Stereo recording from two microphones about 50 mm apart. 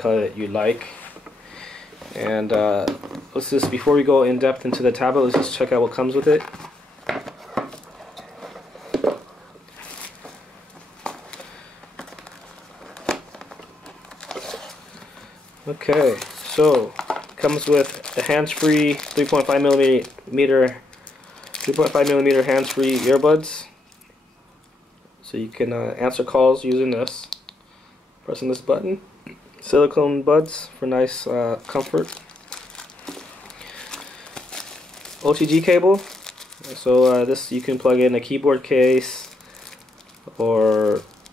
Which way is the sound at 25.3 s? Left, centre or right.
Centre.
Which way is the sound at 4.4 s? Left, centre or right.
Centre.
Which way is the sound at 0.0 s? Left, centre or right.
Centre.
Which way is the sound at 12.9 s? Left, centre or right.
Centre.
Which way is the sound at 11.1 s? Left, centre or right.
Centre.